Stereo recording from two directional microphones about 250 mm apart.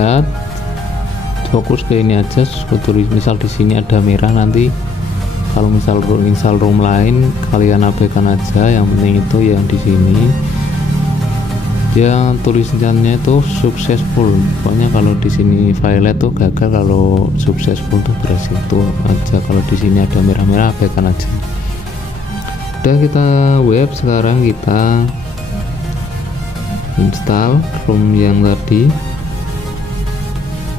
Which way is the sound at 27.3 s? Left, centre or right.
Left.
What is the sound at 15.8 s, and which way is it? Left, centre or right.
Speech, left.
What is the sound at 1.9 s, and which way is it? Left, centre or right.
Speech, left.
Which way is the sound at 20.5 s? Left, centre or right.
Left.